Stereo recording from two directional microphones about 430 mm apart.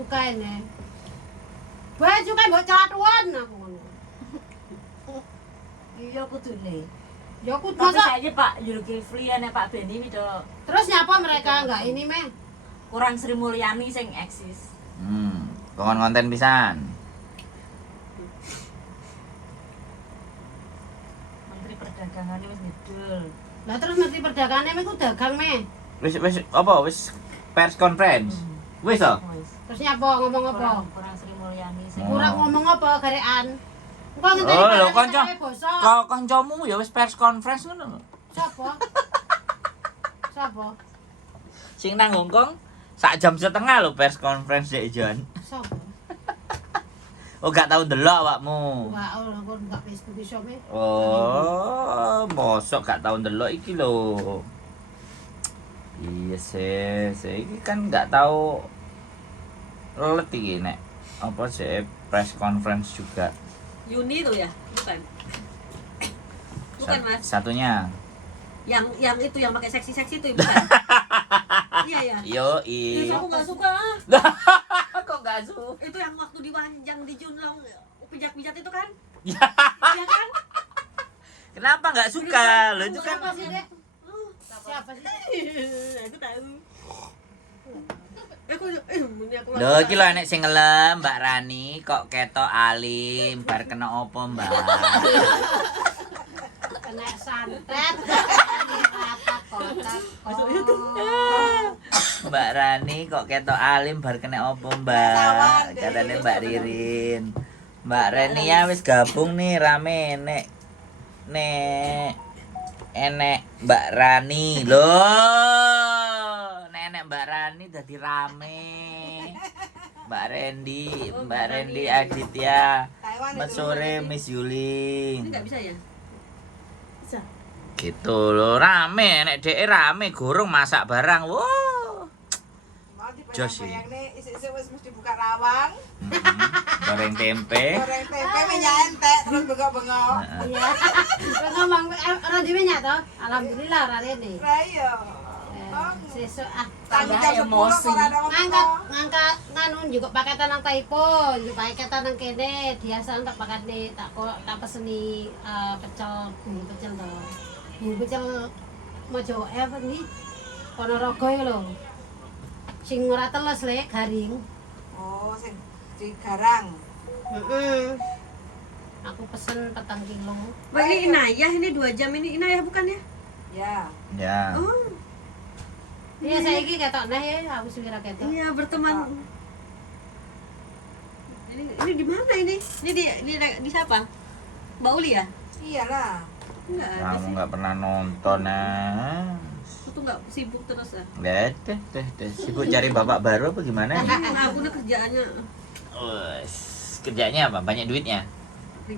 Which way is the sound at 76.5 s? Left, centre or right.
Centre.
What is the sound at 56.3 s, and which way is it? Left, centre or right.
Speech, centre.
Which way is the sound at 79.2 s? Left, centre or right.
Centre.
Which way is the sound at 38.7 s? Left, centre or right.
Centre.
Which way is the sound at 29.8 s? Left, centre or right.
Centre.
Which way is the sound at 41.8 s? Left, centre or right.
Centre.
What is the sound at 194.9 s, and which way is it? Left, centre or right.
Speech, centre.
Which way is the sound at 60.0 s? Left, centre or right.
Centre.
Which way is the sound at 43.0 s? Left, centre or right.
Centre.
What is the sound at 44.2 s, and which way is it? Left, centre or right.
A man's voice, centre.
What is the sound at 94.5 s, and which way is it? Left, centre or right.
Snicker, centre.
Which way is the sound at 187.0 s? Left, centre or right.
Centre.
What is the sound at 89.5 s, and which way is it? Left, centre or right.
Speech, centre.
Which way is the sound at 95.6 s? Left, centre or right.
Centre.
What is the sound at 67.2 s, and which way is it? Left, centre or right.
A woman's voice, centre.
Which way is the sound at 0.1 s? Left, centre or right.
Centre.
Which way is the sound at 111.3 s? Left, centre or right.
Centre.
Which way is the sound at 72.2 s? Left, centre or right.
Centre.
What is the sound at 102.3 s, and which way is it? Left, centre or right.
Speech, centre.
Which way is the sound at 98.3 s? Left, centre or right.
Centre.